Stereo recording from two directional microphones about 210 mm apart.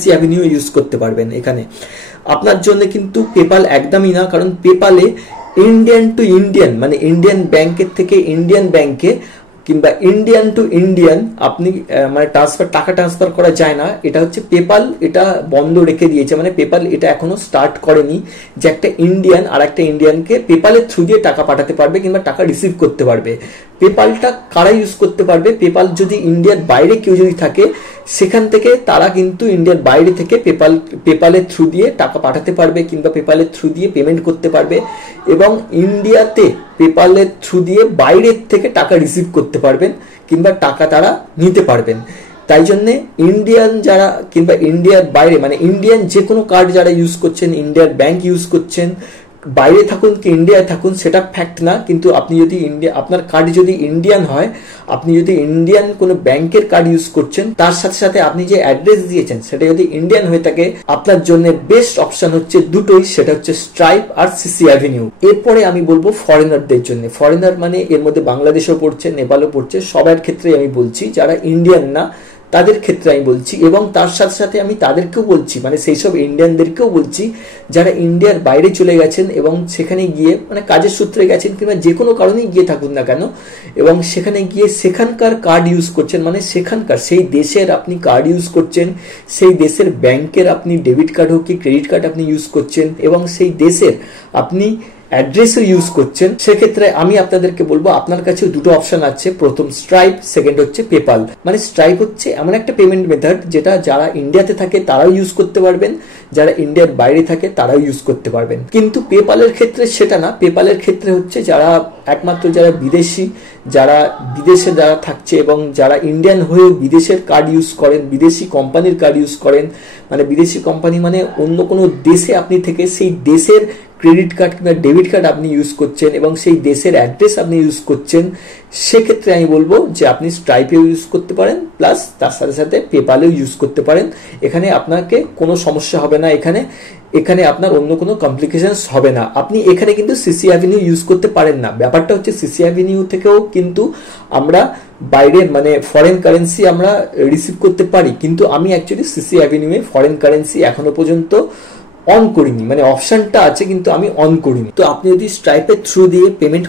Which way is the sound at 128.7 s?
45° left (ahead or behind).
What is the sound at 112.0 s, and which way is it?
Speech, 40° left (ahead or behind).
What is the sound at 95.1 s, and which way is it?
Speech, 45° left (ahead or behind).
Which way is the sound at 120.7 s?
45° left (ahead or behind).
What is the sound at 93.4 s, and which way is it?
Speech, 45° left (ahead or behind).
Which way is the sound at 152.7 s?
45° left (ahead or behind).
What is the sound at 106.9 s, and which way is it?
Speech, 45° left (ahead or behind).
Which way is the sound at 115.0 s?
45° left (ahead or behind).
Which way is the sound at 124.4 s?
45° left (ahead or behind).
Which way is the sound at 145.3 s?
45° left (ahead or behind).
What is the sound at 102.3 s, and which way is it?
Speech, 45° left (ahead or behind).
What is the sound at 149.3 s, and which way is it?
Speech, 45° left (ahead or behind).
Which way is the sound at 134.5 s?
45° left (ahead or behind).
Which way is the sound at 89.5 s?
45° left (ahead or behind).